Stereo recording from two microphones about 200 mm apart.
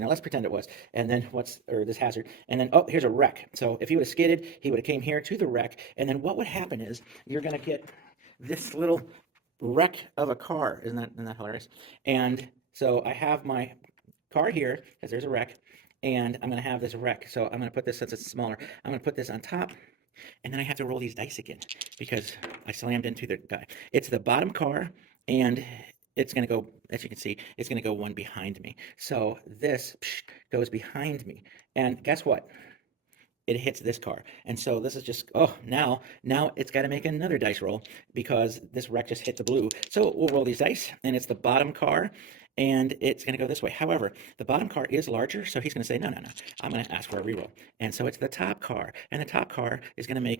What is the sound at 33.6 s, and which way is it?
Speech, 35° right (ahead or behind).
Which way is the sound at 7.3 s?
20° left (ahead or behind).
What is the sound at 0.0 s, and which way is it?
Speech, 45° right (ahead or behind).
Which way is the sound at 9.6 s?
30° right (ahead or behind).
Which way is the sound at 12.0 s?
50° right (ahead or behind).